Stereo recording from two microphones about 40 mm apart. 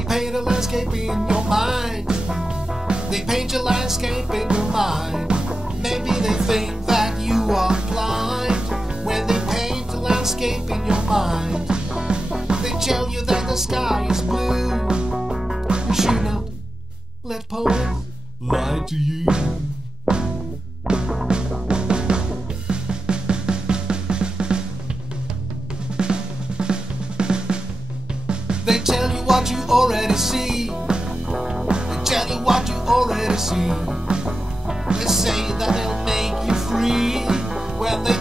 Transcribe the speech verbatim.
paint a landscape in your mind. They paint your landscape in your mind. Maybe they think that you are blind when they paint a landscape in your mind. They tell you that the sky is blue. You should not let poets lie to you. They tell you what you already see. They tell you what you already see. They say that they'll make you free when they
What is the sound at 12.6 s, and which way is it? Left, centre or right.
Music, centre.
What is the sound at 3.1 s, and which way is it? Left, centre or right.
Music, centre.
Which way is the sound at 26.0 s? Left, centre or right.
Right.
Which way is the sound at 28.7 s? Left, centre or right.
Centre.